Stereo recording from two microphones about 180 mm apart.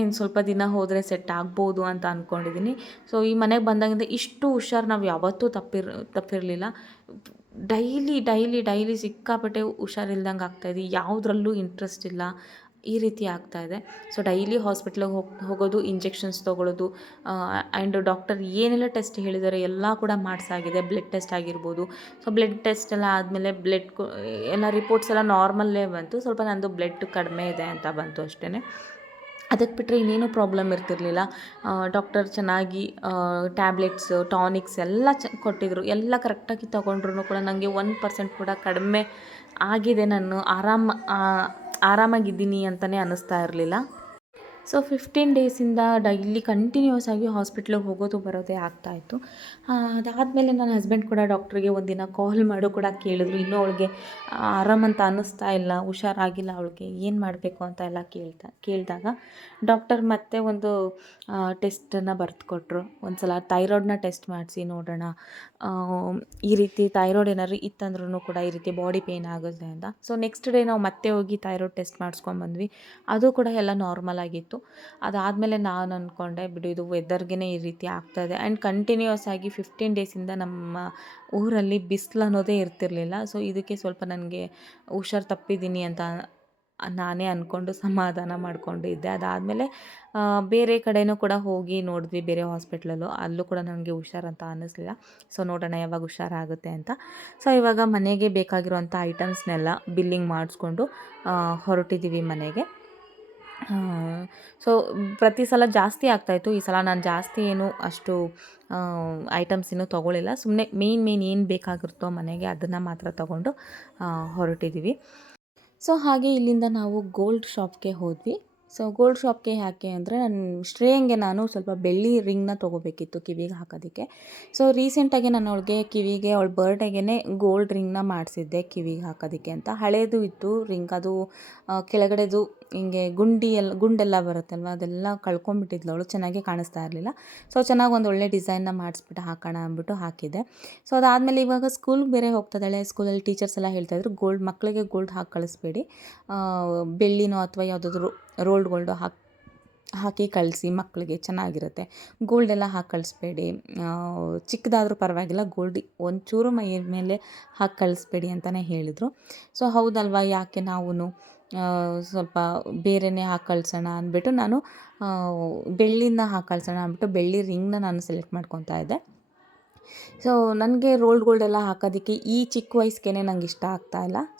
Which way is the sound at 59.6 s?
5° right (ahead or behind).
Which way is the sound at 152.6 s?
20° right (ahead or behind).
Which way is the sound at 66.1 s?
15° left (ahead or behind).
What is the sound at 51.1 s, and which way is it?
Speech, 5° right (ahead or behind).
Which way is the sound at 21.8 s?
Centre (ahead or behind).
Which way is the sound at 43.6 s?
5° right (ahead or behind).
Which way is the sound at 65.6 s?
5° right (ahead or behind).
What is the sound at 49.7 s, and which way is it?
A woman's voice, 40° right (ahead or behind).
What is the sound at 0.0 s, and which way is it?
A woman's voice, centre (ahead or behind).